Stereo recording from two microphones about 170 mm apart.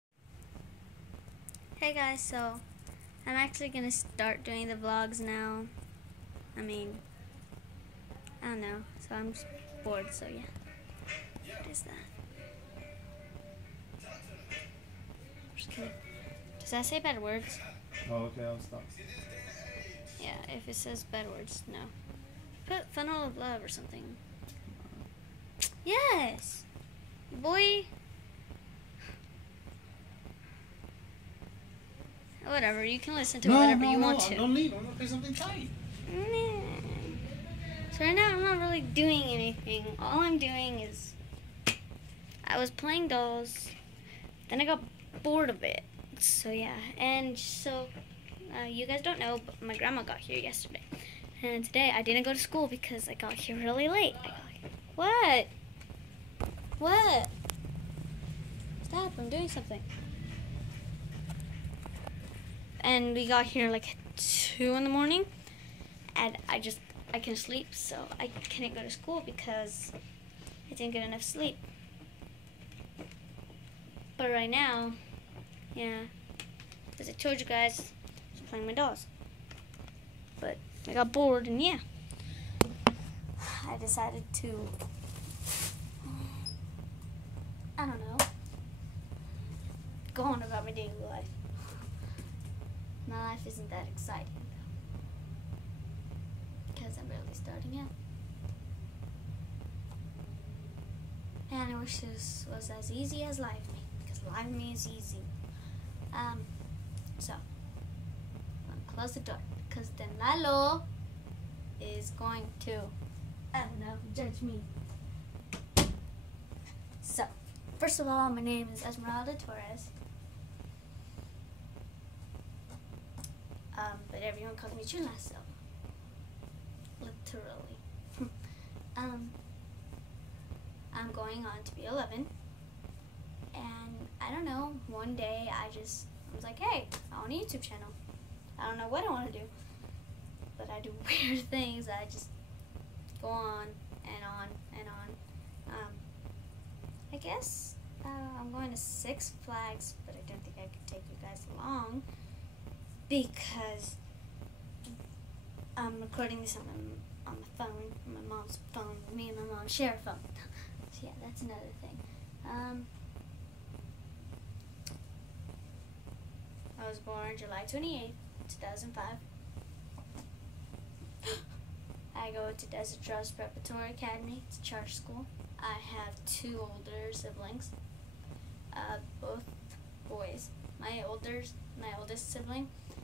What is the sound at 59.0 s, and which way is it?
A woman's voice, 30° left (ahead or behind).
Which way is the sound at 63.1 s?
10° left (ahead or behind).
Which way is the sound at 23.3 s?
20° left (ahead or behind).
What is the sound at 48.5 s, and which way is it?
A woman's voice, 20° left (ahead or behind).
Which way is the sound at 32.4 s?
20° left (ahead or behind).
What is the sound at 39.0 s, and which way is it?
A woman's voice, 20° left (ahead or behind).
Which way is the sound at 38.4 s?
30° left (ahead or behind).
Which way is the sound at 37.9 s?
10° left (ahead or behind).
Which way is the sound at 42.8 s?
10° left (ahead or behind).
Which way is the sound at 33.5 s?
45° left (ahead or behind).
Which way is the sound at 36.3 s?
5° left (ahead or behind).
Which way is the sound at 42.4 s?
15° left (ahead or behind).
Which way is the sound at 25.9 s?
25° left (ahead or behind).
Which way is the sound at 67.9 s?
30° left (ahead or behind).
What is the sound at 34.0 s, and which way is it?
Speech, 35° left (ahead or behind).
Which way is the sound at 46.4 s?
30° left (ahead or behind).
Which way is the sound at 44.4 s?
15° left (ahead or behind).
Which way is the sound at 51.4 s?
15° left (ahead or behind).